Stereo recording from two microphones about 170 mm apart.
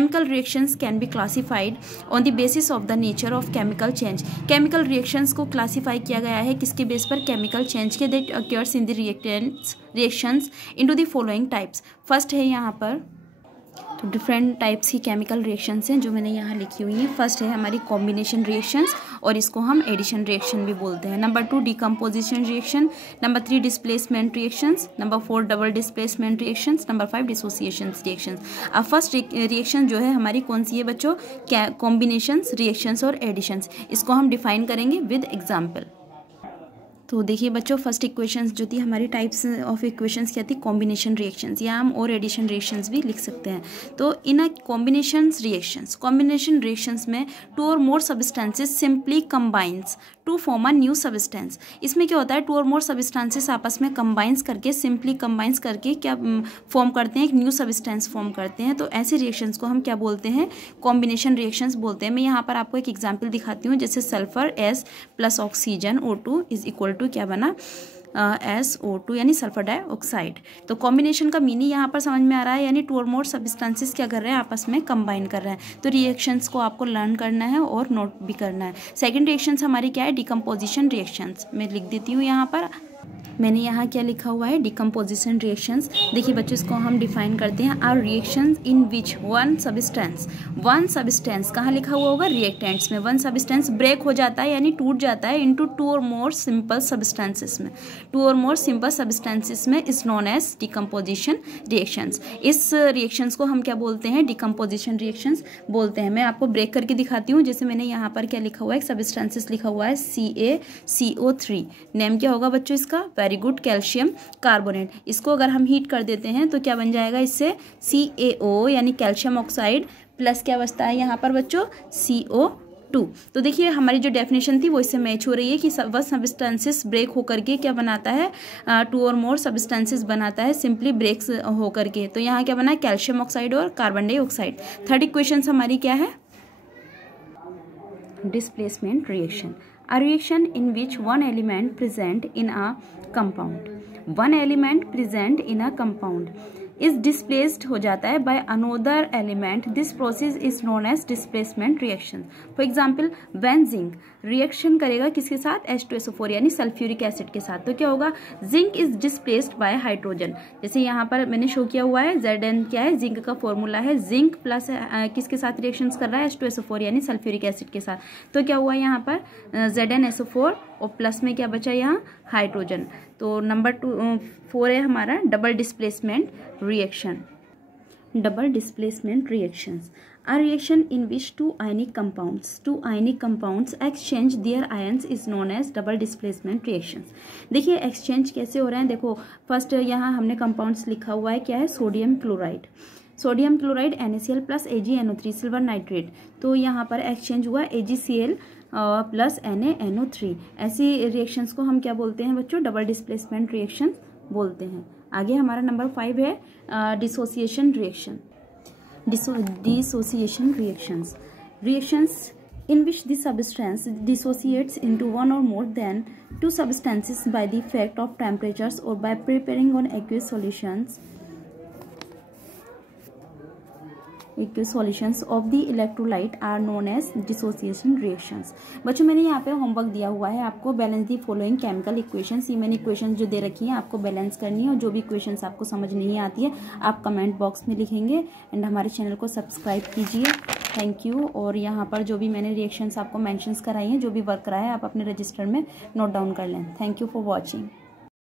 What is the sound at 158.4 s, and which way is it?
A woman's voice, 55° left (ahead or behind).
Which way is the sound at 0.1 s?
5° right (ahead or behind).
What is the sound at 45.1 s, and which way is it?
A woman's voice, 5° right (ahead or behind).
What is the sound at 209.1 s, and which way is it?
A woman's voice, 15° right (ahead or behind).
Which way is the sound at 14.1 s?
10° right (ahead or behind).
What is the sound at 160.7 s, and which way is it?
A woman's voice, 65° left (ahead or behind).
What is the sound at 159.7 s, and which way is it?
A woman's voice, centre (ahead or behind).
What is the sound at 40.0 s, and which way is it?
Speech, 5° right (ahead or behind).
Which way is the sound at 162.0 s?
10° left (ahead or behind).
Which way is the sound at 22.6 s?
10° right (ahead or behind).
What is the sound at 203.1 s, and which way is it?
A woman's voice, 10° right (ahead or behind).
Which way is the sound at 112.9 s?
10° right (ahead or behind).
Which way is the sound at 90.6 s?
10° right (ahead or behind).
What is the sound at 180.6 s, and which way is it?
Speech, 5° right (ahead or behind).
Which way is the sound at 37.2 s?
5° right (ahead or behind).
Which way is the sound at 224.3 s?
15° right (ahead or behind).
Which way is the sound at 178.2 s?
10° right (ahead or behind).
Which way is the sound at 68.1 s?
5° right (ahead or behind).